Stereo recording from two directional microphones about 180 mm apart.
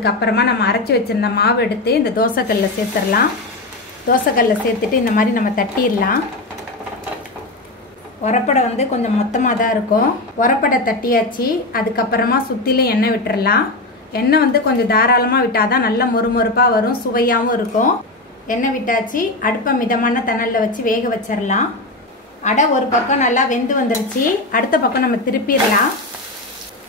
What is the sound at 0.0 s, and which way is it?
A woman's voice, 65° left (ahead or behind).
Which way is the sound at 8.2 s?
40° left (ahead or behind).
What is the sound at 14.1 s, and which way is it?
A woman's voice, 60° left (ahead or behind).